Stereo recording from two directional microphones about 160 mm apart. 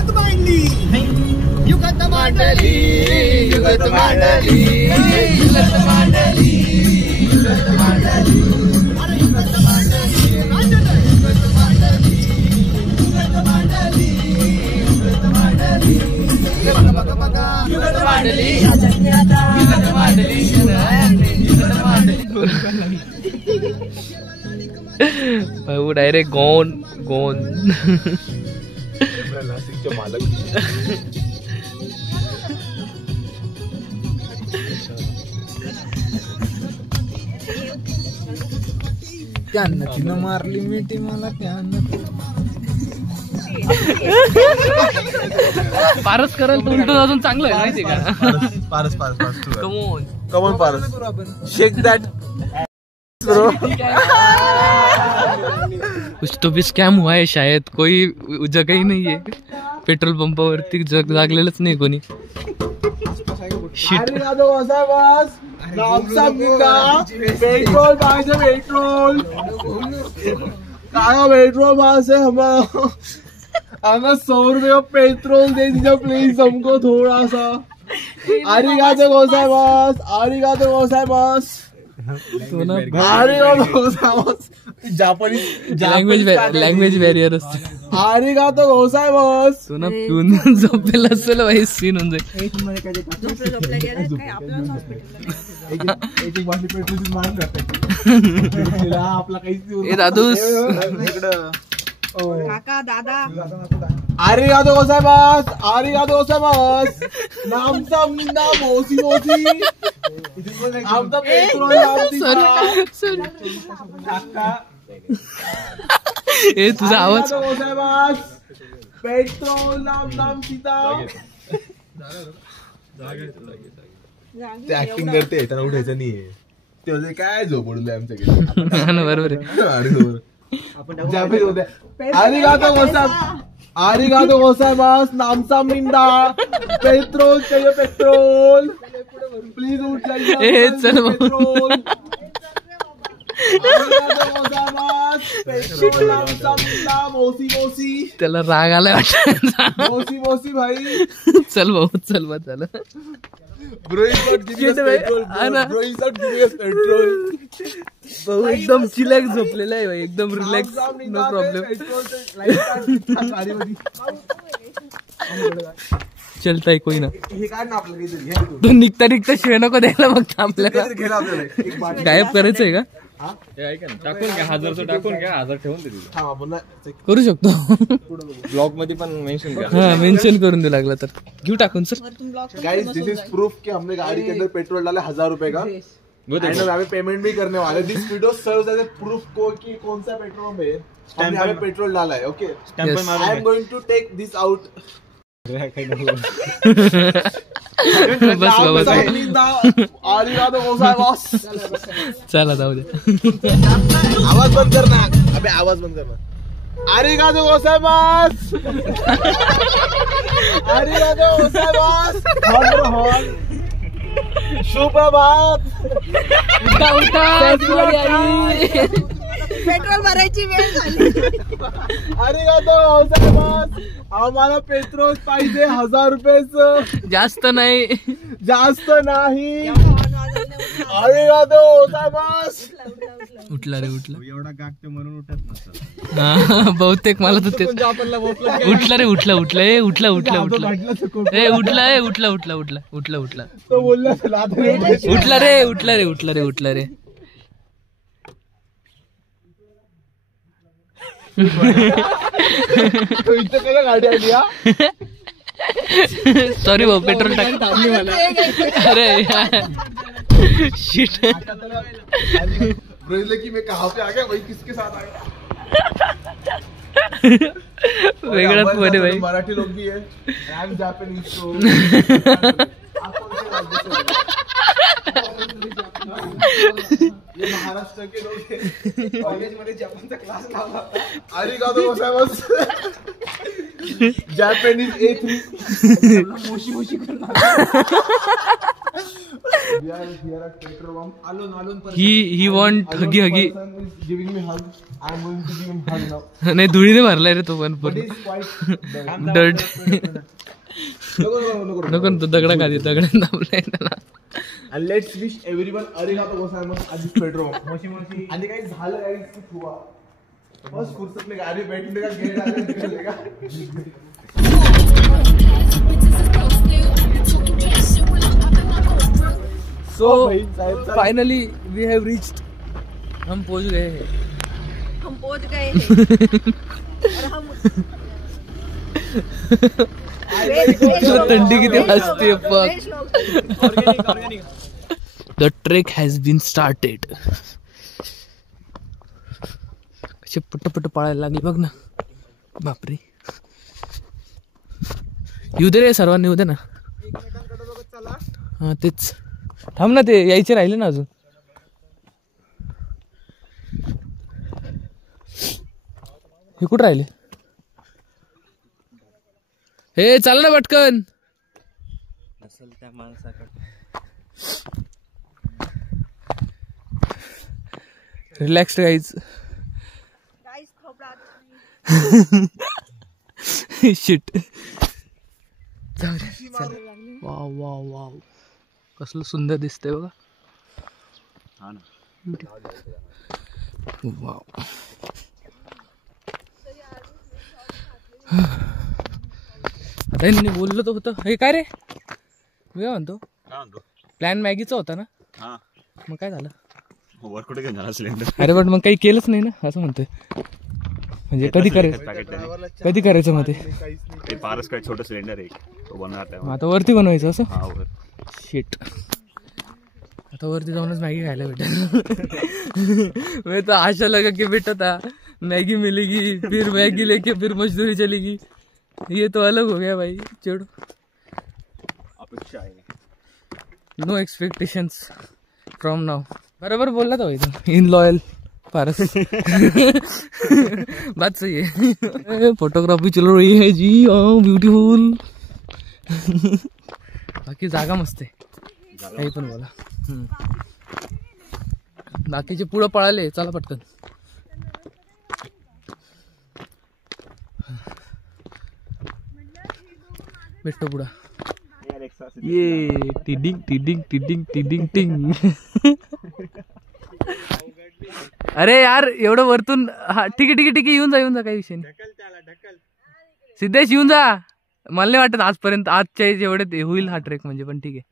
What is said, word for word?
युगत मांडली युगत मांडली युगत मांडली युगत मांडली अरे युगत मांडली युगत मांडली युगत मांडली युगत मांडली बघा बघा बघा युगत मांडली युगत मांडली युगत मांडली भाई वो डायरेक्ट गॉन गॉन नासिकचे मालक त्यांना तिनं मारली मिठी मला त्यांना पारस करायला तो उलट अजून चांगलं आहे माहिती का Paras Paras Paras come on come on Paras shake that bro कुछ तो भी स्कैम हुआ है शायद कोई जगह ही नहीं है पेट्रोल पंपावरती जग लागलेलंच नाही कोणी शिट पेट्रोल पाहिजे पेट्रोल काय पेट्रोल पाहिजे हमें हमें सौ रुपये का पेट्रोल दे दीजिए प्लीज हमको थोड़ा सा आरिगातो गोसाइमास आरिगातो गोसाइमास जापानीज लँग्वेज लँग्वेज बॅरियर असते आरिगातो गोसाइमास तो ना पिऊन झोपेला असेल भाई सीन होऊन जाईल आपला काही दादूस काका दादा आरिगातो गोसाइमास आरिगातो गोसाइमास नामचा मुंडा मोसी मोसी आमचा पेट्रोल काका ए तुझा आवाज गोसाइमास पेट्रोल नाम नाम सीता ऍक्टिंग करते त्याला उठायचं नाहीये ते काय झोपडलंय आमच्याकडे बरोबर आहे जापानीज होते आरिगातो गोसाइमास आरिगातो गोसाइमास नामचा मिंडा पेट्रोल चाहिए पेट्रोल प्लीज उठ जाइए ए चल पेट्रोल आरिगातो गोसाइमास पेट्रोल नामचा मिंडा मोसी मोसी त्याला राग आलाय वाटतं मोसी मोसी भाई चल भाऊ चल बा चल bro is not giving petrol bro is not giving petrol भाऊ एकदम चिलॅक्स झोपलेला आहे भाई एकदम रिलॅक्स नो प्रॉब्लेम चलताय कोई ना तो निघता निघता शिवाय नको द्यायला मग आपल्याला गायब करायचंय का टाकून घ्या हजारचं टाकून घ्या हजार ठेवून दे करू शकतो ब्लॉग मध्ये पण मेन्शन करा हाँ मेन्शन करून दे लागला तर घेऊ टाकून sir guys this is proof कि हमने गाड़ी के अंदर पेट्रोल डाला हजार रुपए का हमें पेमेंट भी करने वाले दिस video serves as a proof को कि कौन सा पेट्रोल में हमने हमें पेट्रोल डाला है okay I am going to take this out बस बस आरिगातो गोसाइमास चला जाऊ दे आवाज बंद करना अबे आवाज बंद करना आरिगातो गोसाइमास आरिगातो गोसाइमास हॉर्न सुप्रभात उठा उठा पेट्रोल भरायची वेळ झाली आरिगातो गोसाइमास आम्हाला पेट्रोल पाहिजे हजार रुपयाचं जास्त नाही जास्त नाही आरिगातो गोसाइमास उठला रे उठला एवढा गागते म्हणून उठत नसतं बहुतेक मला तर ते उठला रे उठला उठला ए उठला उठला उठला ए उठला ए उठला उठला उठला उठला उठला तो बोलला उठला रे उठला रे उठला रे उठला रे तो इथं काय गाडी आली हा. सॉरी भाऊ पेट्रोल टाक. अरे शिट. ब्रोइले की मैं कहां पे आ गया भाई किसके साथ आया. वेगळाच फोन आहे भाई. मराठी लोग भी है. आई एम जापानीज तो ये महाराष्ट्र के लोग हैं. कॉलेज मध्ये जपानचा क्लास लावला होता. आरिगातो गोसायमासु. जापानीज ए थ्री. मोशी मोशी करणार. We are here at petrol pump. Alone, alone person. He he want huggy huggy. Giving me hug. I am going to give him hug now. नहीं धुळीने भरलाय रे तो पण पूर्ण. Dirt. नको नको दगडा खाली दगडा दाबलाय त्याला. And let's wish everyone arigato gozaimasu at this petrol pump. Moshi Moshi. आणि काही झालं गाईस की हुआ. बस फुर्सत में गाड़ी बैठने का गेट आके निकलेगा. So finally we have reached. हम पहुंच गए हैं. हम पहुंच गए हैं. और हम ठंडी किती वाजते fuck. The trek has been started. कसे पटपट पळायला लागले बघ ना. बापरे. येऊ दे रे सर्वांनी येऊ दे ना. हा तेच थांब ना ते यायचे राहिले ना अजून. हे कुठं राहिले. हे चाल ना पटकन. असेल त्या माणसाकडे. Relax guys. Shit. Wow wow wow कसलं सुंदर दिसतंय बघा. वाव. त्यांनी बोललो तो होतं. हे काय रे मी काय म्हणतो प्लॅन मॅगीचा होता ना. मग काय झालं. कुठे अरे पण मग काही केलंच नाही ना असं म्हणतोय. म्हणजे कधी करायचं कधी करायचं मग ते पारस काय छोटं सिलेंडर आहे आता वरती बनवायचं असं. शिट. आता वरती जाऊनच मॅगी खायला भेटेल. मैं तो आशा लगा के बेटा था मैगी मिलेगी फिर मैगी लेके फिर मजदूरी चलेगी. ये तो अलग हो गया भाई. छोड़ो अपेक्षा है. No expectations from now. बराबर बोलला था भाई तो इन लॉयल पारस. बात सही है. फोटोग्राफी चल रही है जी. ब्यूटीफुल. बाकी जागा मस्त आहे. काही पण बोला. बाकीचे पुढं पळाले. चला पटकन. भेटतो पुढं. ये टिडिंग टिडिंग टिडिंग टिडिंग टिंग. अरे यार एवढं वरतून. हा ठीक आहे ठीक आहे ठीक आहे येऊन जा येऊन जा काही विषय नाही. सिद्धेश येऊन जा. मला नाही वाटत आजपर्यंत आजच्या जेवढे होईल हा ट्रेक म्हणजे पण ठीक आहे.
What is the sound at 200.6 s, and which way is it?
Speech, 15° left (ahead or behind).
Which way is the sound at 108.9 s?
15° left (ahead or behind).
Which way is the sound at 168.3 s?
35° left (ahead or behind).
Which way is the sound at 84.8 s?
70° right (ahead or behind).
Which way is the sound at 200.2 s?
5° left (ahead or behind).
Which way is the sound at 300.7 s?
40° left (ahead or behind).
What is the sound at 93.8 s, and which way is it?
Speech, 90° left.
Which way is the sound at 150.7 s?
25° left (ahead or behind).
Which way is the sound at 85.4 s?
40° right (ahead or behind).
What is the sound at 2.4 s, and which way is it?
Vehicle, 5° right (ahead or behind).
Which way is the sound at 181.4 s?
40° left (ahead or behind).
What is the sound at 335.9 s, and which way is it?
Speech, 75° left (ahead or behind).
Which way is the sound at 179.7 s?
50° right (ahead or behind).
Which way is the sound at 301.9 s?
25° left (ahead or behind).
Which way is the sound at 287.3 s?
20° right (ahead or behind).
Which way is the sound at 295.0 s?
5° right (ahead or behind).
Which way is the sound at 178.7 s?
35° right (ahead or behind).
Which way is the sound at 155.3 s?
10° left (ahead or behind).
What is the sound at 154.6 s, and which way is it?
A man's voice, 20° left (ahead or behind).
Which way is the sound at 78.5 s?
25° right (ahead or behind).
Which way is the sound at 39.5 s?
25° left (ahead or behind).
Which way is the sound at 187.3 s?
30° left (ahead or behind).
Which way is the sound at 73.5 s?
5° left (ahead or behind).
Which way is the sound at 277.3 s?
Centre (ahead or behind).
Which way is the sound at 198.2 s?
10° left (ahead or behind).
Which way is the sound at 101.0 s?
30° right (ahead or behind).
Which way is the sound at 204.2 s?
25° right (ahead or behind).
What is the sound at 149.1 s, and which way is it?
Speech, 5° left (ahead or behind).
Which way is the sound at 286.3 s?
Centre (ahead or behind).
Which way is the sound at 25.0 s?
10° left (ahead or behind).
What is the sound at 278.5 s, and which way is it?
Chuckle, 20° right (ahead or behind).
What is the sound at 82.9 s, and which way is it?
Speech, 15° left (ahead or behind).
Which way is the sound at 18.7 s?
70° left (ahead or behind).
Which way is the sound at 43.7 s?
15° right (ahead or behind).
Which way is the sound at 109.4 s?
Centre (ahead or behind).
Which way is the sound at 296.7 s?
10° left (ahead or behind).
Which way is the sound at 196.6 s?
10° left (ahead or behind).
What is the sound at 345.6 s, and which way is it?
Speech, 90° left.